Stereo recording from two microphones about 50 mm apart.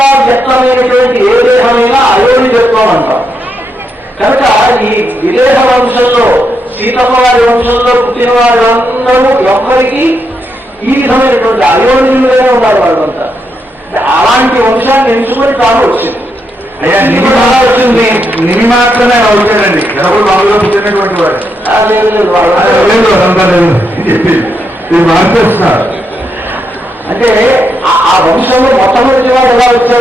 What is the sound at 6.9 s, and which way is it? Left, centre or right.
A man's voice, right.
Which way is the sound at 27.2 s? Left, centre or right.
Right.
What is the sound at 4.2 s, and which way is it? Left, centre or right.
A man's voice, right.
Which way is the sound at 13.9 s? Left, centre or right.
Right.